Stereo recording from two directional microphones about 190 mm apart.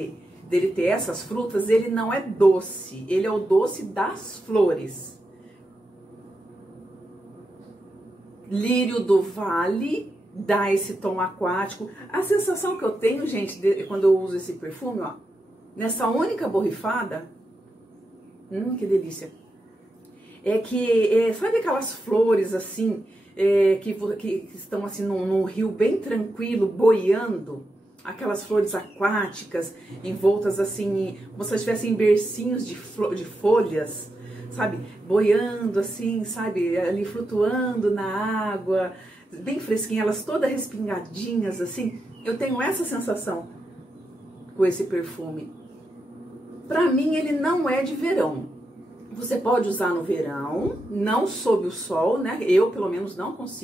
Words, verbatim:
dele ter essas frutas, ele não é doce, ele é o doce das flores. Lírio do vale dá esse tom aquático. A sensação que eu tenho, gente, de, quando eu uso esse perfume, ó, nessa única borrifada, hum, que delícia, é que, é, sabe aquelas flores assim, é, que, que estão assim num, num rio bem tranquilo, boiando, aquelas flores aquáticas, envoltas assim, como se tivessem bercinhos de, de folhas, sabe, boiando assim, sabe, ali flutuando na água, bem fresquinhas, elas todas respingadinhas assim. Eu tenho essa sensação com esse perfume. Pra mim ele não é de verão. Você pode usar no verão, não sob o sol, né? Eu pelo menos não consigo.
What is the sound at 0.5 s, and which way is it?
A woman's voice, 5° left (ahead or behind).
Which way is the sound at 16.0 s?
Centre (ahead or behind).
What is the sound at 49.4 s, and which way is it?
A woman's voice, 10° left (ahead or behind).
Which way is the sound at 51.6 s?
Centre (ahead or behind).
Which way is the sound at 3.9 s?
5° left (ahead or behind).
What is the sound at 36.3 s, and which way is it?
Speech, centre (ahead or behind).